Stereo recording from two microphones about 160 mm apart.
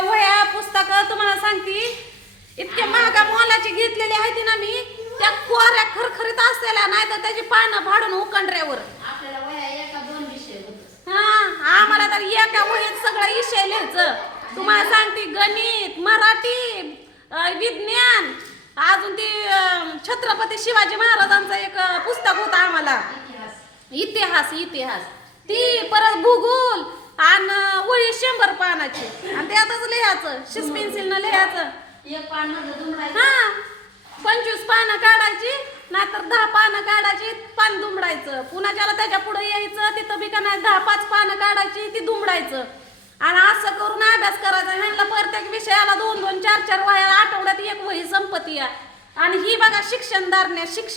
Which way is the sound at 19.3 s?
5° right (ahead or behind).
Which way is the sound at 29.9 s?
20° right (ahead or behind).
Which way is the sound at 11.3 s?
15° right (ahead or behind).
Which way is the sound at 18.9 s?
25° right (ahead or behind).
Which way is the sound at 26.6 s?
15° right (ahead or behind).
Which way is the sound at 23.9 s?
20° right (ahead or behind).